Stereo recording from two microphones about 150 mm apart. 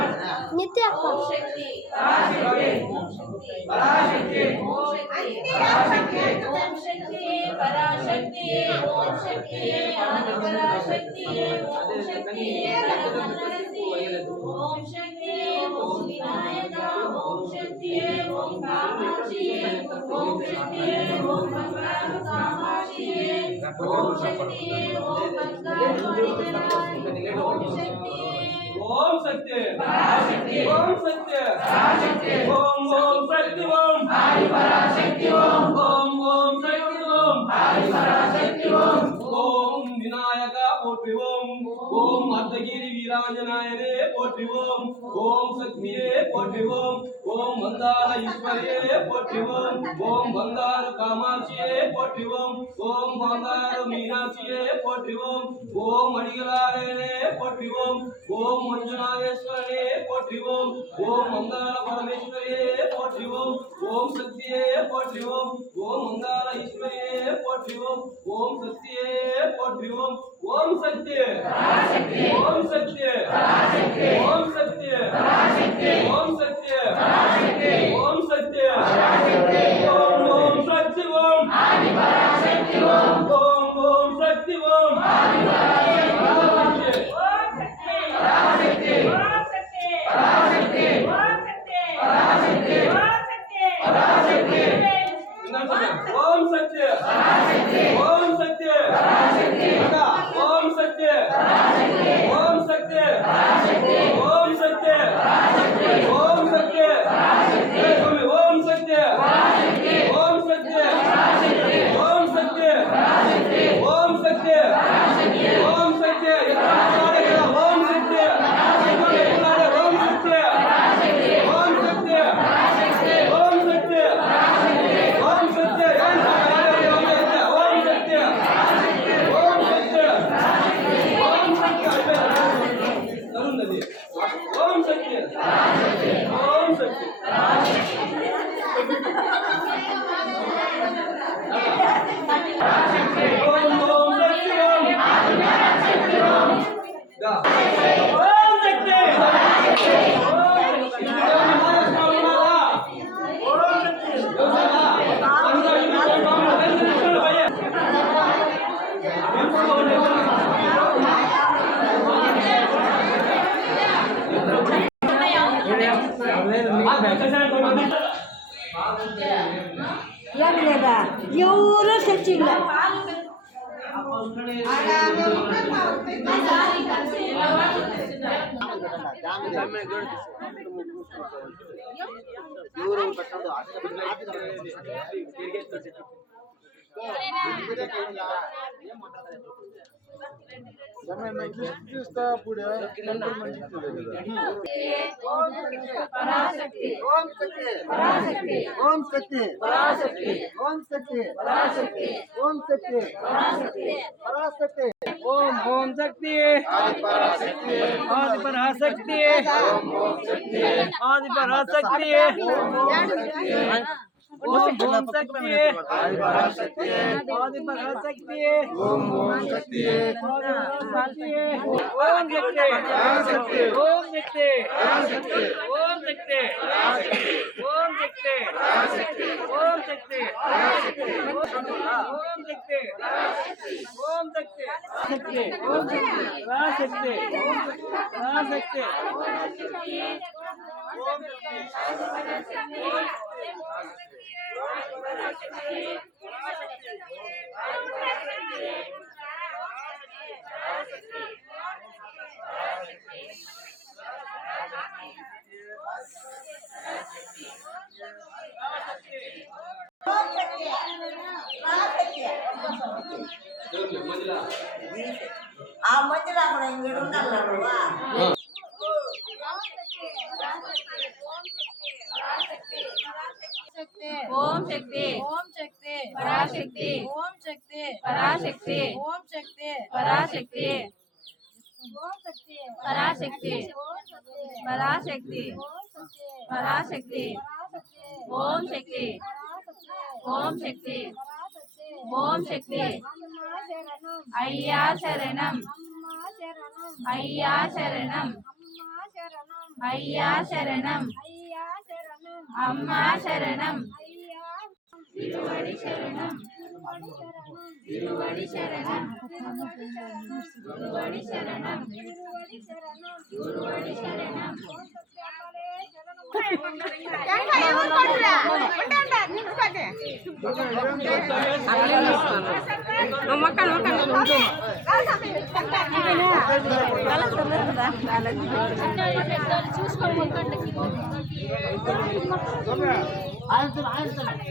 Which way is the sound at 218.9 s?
20° left (ahead or behind).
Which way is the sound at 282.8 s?
Centre (ahead or behind).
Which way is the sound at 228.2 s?
5° left (ahead or behind).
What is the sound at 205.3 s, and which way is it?
A man's voice, 15° left (ahead or behind).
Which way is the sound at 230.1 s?
5° left (ahead or behind).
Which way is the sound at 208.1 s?
Centre (ahead or behind).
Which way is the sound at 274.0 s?
10° left (ahead or behind).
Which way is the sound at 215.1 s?
10° left (ahead or behind).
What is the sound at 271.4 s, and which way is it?
Bird, 45° right (ahead or behind).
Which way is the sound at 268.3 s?
Centre (ahead or behind).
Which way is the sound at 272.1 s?
45° right (ahead or behind).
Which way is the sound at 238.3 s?
20° left (ahead or behind).